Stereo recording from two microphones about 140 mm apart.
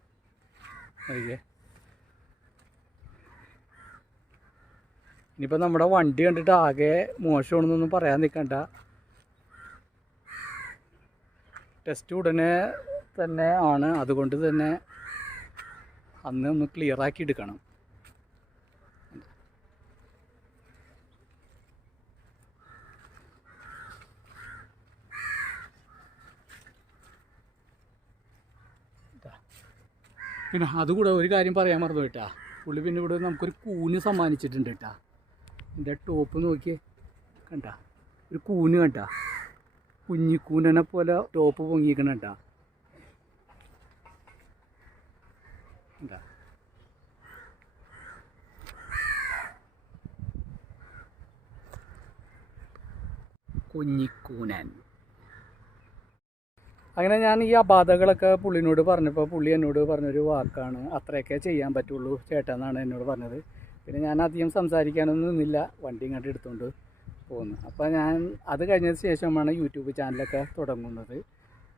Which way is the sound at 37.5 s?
20° right (ahead or behind).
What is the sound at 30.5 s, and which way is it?
Speech, 40° right (ahead or behind).